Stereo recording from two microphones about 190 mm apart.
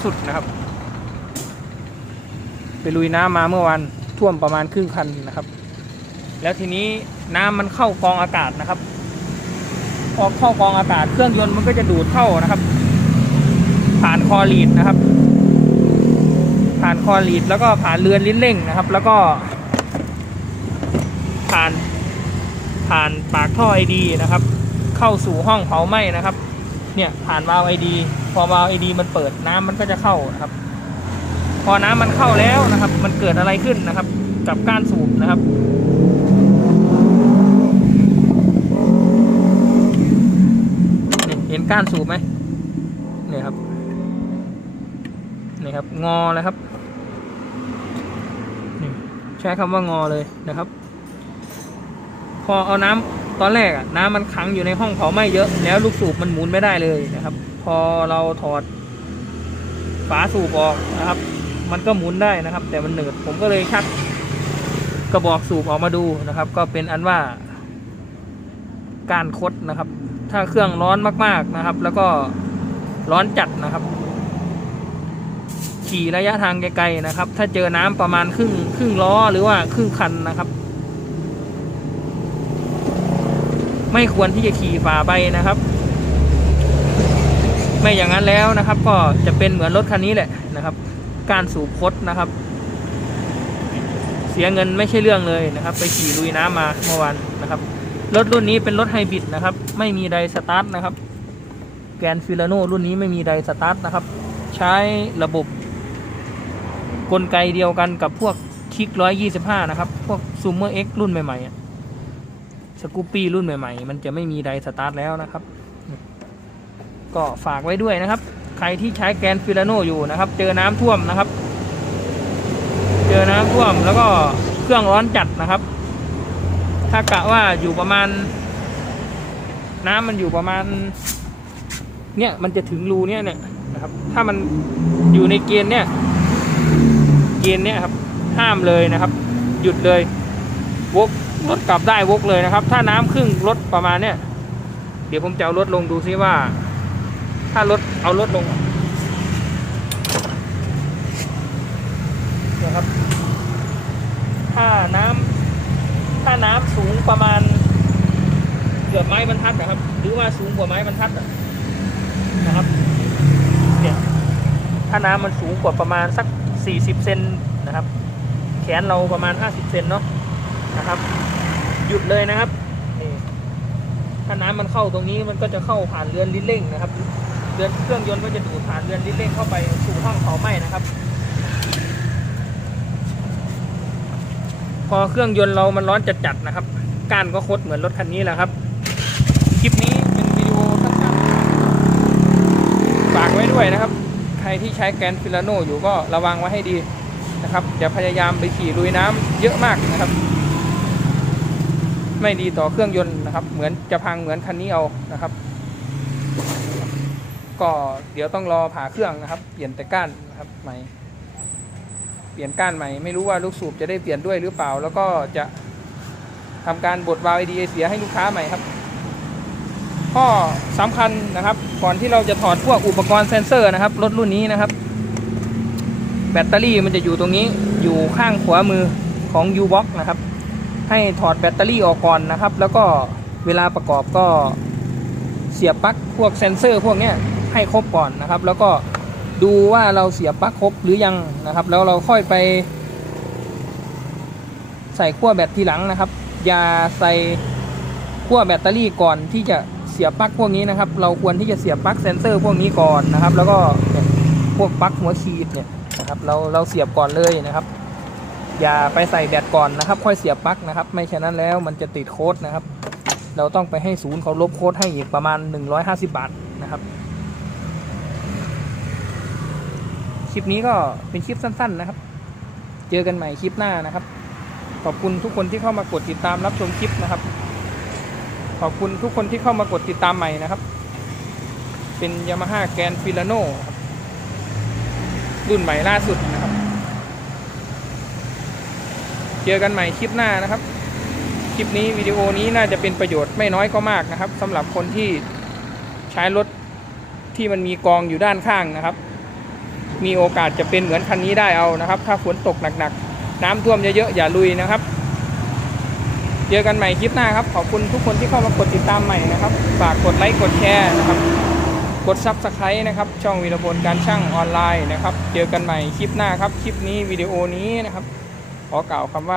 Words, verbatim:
สุดนะครับไปลุยน้ำมาเมื่อวานท่วมประมาณครึ่งคันนะครับแล้วทีนี้น้ำมันเข้ากองอากาศนะครับพอเข้ากองอากาศเครื่องยนต์มันก็จะดูดเข้านะครับผ่านคอลีดนะครับผ่านคอลีดแล้วก็ผ่านเรือนลิ้นเร่งนะครับแล้วก็ผ่านผ่านปากท่อไอดีนะครับเข้าสู่ห้องเผาไหม้นะครับเนี่ยผ่านวาล์วไอดีพอวาล์วไอดีมันเปิดน้ำมันก็จะเข้านะครับพอน้ำมันเข้าแล้วนะครับมันเกิดอะไรขึ้นนะครับกับก้านสูบนะครับเห็นก้านสูบไหมเนี่ยครับนี่ครับงอเลยครับใช้คำว่างอเลยนะครับพอเอาน้ำตอนแรกอะน้ำมันขังอยู่ในห้องเผาไหม้เยอะแล้วลูกสูบมันหมุนไม่ได้เลยนะครับพอเราถอดฝาสูบออกนะครับมันก็หมุนได้นะครับแต่มันหนืดผมก็เลยชักกระบอกสูบออกมาดูนะครับก็เป็นอันว่าการคดนะครับถ้าเครื่องร้อนมากๆนะครับแล้วก็ร้อนจัดนะครับขี่ระยะทางไกลๆนะครับถ้าเจอน้ำประมาณครึ่งครึ่งล้อหรือว่าครึ่งคันนะครับไม่ควรที่จะขี่ฝ่าไปนะครับไม่อย่างนั้นแล้วนะครับก็จะเป็นเหมือนรถคันนี้แหละนะครับการสูบคดนะครับเสียเงินไม่ใช่เรื่องเลยนะครับไปขี่ลุยน้ำมาเมื่อวานนะครับรถรุ่นนี้เป็นรถไฮบริดนะครับไม่มีไดสตาร์ทนะครับแกนฟิลาโน่รุ่นนี้ไม่มีไดสตาร์ทนะครับใช้ระบบกลไกเดียวกันกับพวกคิกร้อยยี่สิบห้านะครับพวกซูเมอร์เอ็กรุ่นใหม่ๆสกูปปี้รุ่นใหม่ๆมันจะไม่มีไดสตาร์ทแล้วนะครับก็ฝากไว้ด้วยนะครับใครที่ใช้แกนฟิลาโน่อยู่นะครับเจอน้ำท่วมนะครับเจอน้ำท่วมแล้วก็เครื่องร้อนจัดนะครับถ้ากะว่าอยู่ประมาณน้ำมันอยู่ประมาณเนี่ยมันจะถึงรูเนี่ยเนี่ยนะครับถ้ามันอยู่ในเกณฑ์เนี่ยเกณฑ์เนี่ยครับห้ามเลยนะครับหยุดเลยวกรถกลับได้วกเลยนะครับถ้าน้ำครึ่งรถประมาณเนี่ยเดี๋ยวผมจะเอารถลงดูซิว่าถ้ารถเอารถลงนะครับถ้าน้ำถ้าน้ำสูงประมาณเกือบไม้บรรทัดนะครับหรือว่าสูงกว่าไม้บรรทัดนะครับเนี่ยถ้าน้ำมันสูงกว่าประมาณสักสี่สิบเซนนะครับแขนเราประมาณห้าสิบเซนเนาะนะครับหยุดเลยนะครับ ถ้าน้ำมันเข้าตรงนี้มันก็จะเข้าผ่านเรือนลิ้นเร่งนะครับเรือนเครื่องยนต์ก็จะดูดผ่านเรือนลิ้นเร่งเข้าไปสู่ห้องเผาไหม้นะครับพอเครื่องยนต์เรามันร้อนจัดๆนะครับก้านก็คดเหมือนรถคันนี้แหละครับคลิปนี้เป็นวิดีโอสั้นๆฝากไว้ด้วยนะครับใครที่ใช้แกนฟิลาโน่อยู่ก็ระวังไว้ให้ดีนะครับอย่าพยายามไปขี่ลุยน้ำเยอะมากนะครับไม่ดีต่อเครื่องยนต์นะครับเหมือนจะพังเหมือนคันนี้เอานะครับก็เดี๋ยวต้องรอผ่าเครื่องนะครับเปลี่ยนแต่ก้านนะครับใหม่เปลี่ยนก้านใหม่ไม่รู้ว่าลูกสูบจะได้เปลี่ยนด้วยหรือเปล่าแล้วก็จะทำการบดวาล์ว ไอ ดี เอ เสียให้ลูกค้าใหม่ครับข้อสำคัญนะครับก่อนที่เราจะถอดพวกอุปกรณ์เซ็นเซอร์นะครับรถรุ่นนี้นะครับแบตเตอรี่มันจะอยู่ตรงนี้อยู่ข้างขวามือของ U-Box นะครับให้ถอดแบตเตอรี่ออกก่อนนะครับแล้วก็เวลาประกอบก็เสียบปลั๊กพวกเซ็นเซอร์พวกนี้ให้ครบก่อนนะครับแล้วก็ดูว่าเราเสียบปลั๊กครบหรือยังนะครับแล้วเราค่อยไปใส่ขั้วแบตทีหลังนะครับอย่าใส่ขั้วแบตเตอรี่ก่อนที่จะเสียบปลั๊กพวกนี้นะครับเราควรที่จะเสียบปลั๊กเซ็นเซอร์พวกนี้ก่อนนะครับแล้วก็พวกปลั๊กหัวฉีดเนี่ยนะครับเราเราเสียบก่อนเลยนะครับอย่าไปใส่แบตก่อนนะครับค่อยเสียบปลั๊กนะครับไม่ฉะนั้นแล้วมันจะติดโค้ดนะครับเราต้องไปให้ศูนย์เขาลบโค้ดให้อีกประมาณหนึ่งร้อยห้าสิบบาทนะครับคลิปนี้ก็เป็นคลิปสั้นๆนะครับเจอกันใหม่คลิปหน้านะครับขอบคุณทุกคนที่เข้ามากดติดตามรับชมคลิปนะครับขอบคุณทุกคนที่เข้ามากดติดตามใหม่นะครับเป็น Yamaha แกนฟิลาโน่รุ่นใหม่ล่าสุดนะครับเจอกันใหม่คลิปหน้านะครับคลิปนี้วิดีโอนี้น่าจะเป็นประโยชน์ไม่น้อยก็มากนะครับสำหรับคนที่ใช้รถที่มันมีกองอยู่ด้านข้างนะครับมีโอกาสจะเป็นเหมือนคันนี้ได้เอานะครับถ้าฝนตกหนักๆน้ำท่วมเยอะๆอย่าลุยนะครับเจอกันใหม่คลิปหน้าครับขอบคุณทุกคนที่เข้ามากดติดตามใหม่นะครับฝากกดไลค์กดแชร์นะครับกดซับสไครต์นะครับช่องวีรพลการช่างออนไลน์นะครับเจอกันใหม่คลิปหน้าครับคลิปนี้วิดีโอนี้นะครับขอกล่าวคำว่า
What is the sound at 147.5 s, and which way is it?
Speech, 5° right (ahead or behind).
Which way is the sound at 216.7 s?
Centre (ahead or behind).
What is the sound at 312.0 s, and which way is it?
Speech, centre (ahead or behind).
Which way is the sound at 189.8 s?
50° left (ahead or behind).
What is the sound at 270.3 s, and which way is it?
Speech, 15° right (ahead or behind).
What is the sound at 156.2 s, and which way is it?
Speech, 30° right (ahead or behind).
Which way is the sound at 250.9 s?
20° right (ahead or behind).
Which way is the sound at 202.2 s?
Centre (ahead or behind).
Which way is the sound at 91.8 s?
5° left (ahead or behind).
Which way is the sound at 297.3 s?
5° left (ahead or behind).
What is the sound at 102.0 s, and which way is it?
Speech, 15° right (ahead or behind).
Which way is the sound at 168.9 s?
15° right (ahead or behind).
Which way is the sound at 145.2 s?
5° right (ahead or behind).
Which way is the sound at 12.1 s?
5° right (ahead or behind).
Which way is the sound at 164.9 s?
5° right (ahead or behind).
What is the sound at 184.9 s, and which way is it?
Speech, centre (ahead or behind).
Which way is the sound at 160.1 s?
35° right (ahead or behind).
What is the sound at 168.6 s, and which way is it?
Speech, 5° right (ahead or behind).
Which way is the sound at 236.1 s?
30° right (ahead or behind).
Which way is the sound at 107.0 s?
5° right (ahead or behind).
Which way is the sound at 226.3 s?
10° right (ahead or behind).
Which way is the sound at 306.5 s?
Centre (ahead or behind).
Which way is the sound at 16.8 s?
5° right (ahead or behind).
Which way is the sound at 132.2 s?
25° right (ahead or behind).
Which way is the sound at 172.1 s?
15° right (ahead or behind).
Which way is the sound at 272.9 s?
20° right (ahead or behind).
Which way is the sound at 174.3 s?
20° right (ahead or behind).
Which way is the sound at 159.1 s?
35° right (ahead or behind).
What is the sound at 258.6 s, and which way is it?
Speech, 15° right (ahead or behind).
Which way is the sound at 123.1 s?
5° left (ahead or behind).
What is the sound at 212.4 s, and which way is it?
Speech, centre (ahead or behind).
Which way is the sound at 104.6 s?
5° right (ahead or behind).